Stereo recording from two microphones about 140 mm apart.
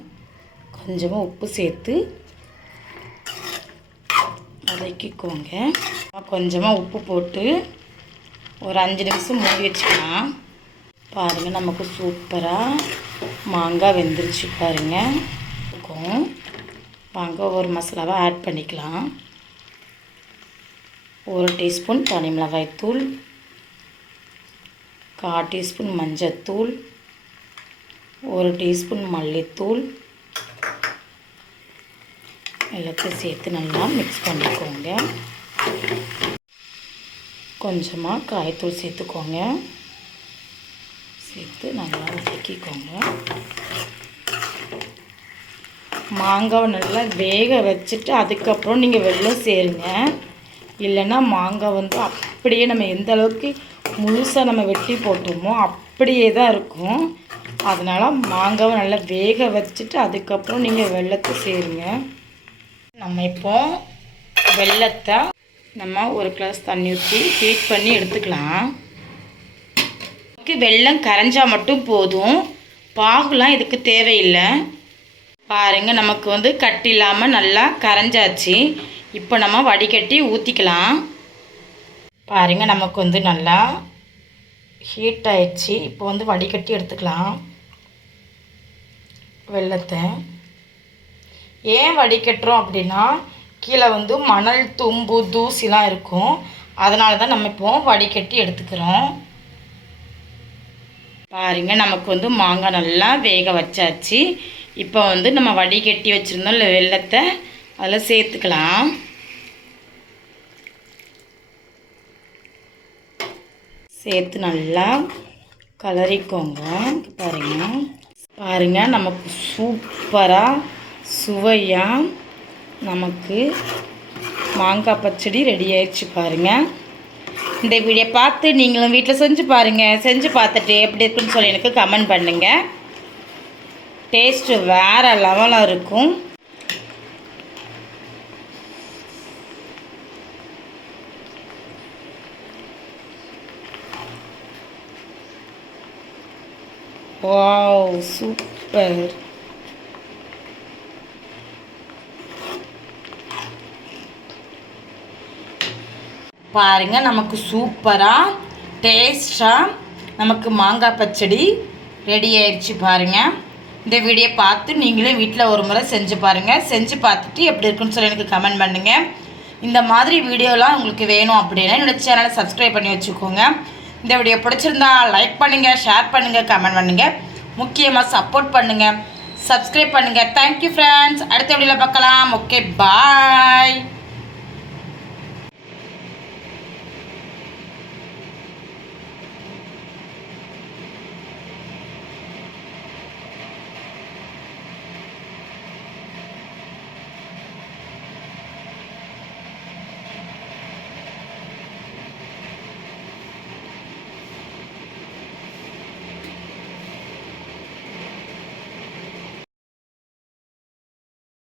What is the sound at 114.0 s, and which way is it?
A woman's voice, centre (ahead or behind).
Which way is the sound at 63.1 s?
Centre (ahead or behind).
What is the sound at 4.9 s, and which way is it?
A woman's voice, centre (ahead or behind).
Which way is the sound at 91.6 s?
25° left (ahead or behind).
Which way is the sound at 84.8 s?
15° left (ahead or behind).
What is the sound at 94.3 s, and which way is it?
Speech, 25° left (ahead or behind).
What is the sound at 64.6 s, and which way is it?
Cutlery, 5° right (ahead or behind).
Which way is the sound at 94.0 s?
30° left (ahead or behind).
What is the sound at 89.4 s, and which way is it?
Speech, 20° left (ahead or behind).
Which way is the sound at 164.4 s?
5° left (ahead or behind).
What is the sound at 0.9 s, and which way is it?
A woman's voice, 5° right (ahead or behind).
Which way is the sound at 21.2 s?
Centre (ahead or behind).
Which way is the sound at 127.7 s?
5° left (ahead or behind).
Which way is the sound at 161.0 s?
50° right (ahead or behind).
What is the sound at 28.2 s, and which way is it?
Speech, centre (ahead or behind).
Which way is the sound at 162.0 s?
5° right (ahead or behind).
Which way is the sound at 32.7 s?
5° left (ahead or behind).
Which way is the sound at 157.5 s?
5° right (ahead or behind).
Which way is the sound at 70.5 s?
5° right (ahead or behind).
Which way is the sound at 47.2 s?
Centre (ahead or behind).